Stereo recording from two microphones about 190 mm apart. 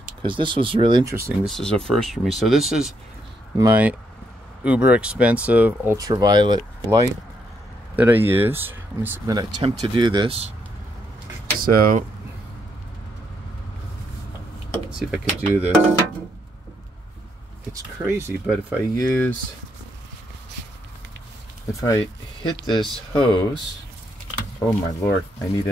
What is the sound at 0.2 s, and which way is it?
Speech, 25° right (ahead or behind).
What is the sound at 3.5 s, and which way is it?
Speech, 10° right (ahead or behind).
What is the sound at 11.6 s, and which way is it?
Speech, 50° right (ahead or behind).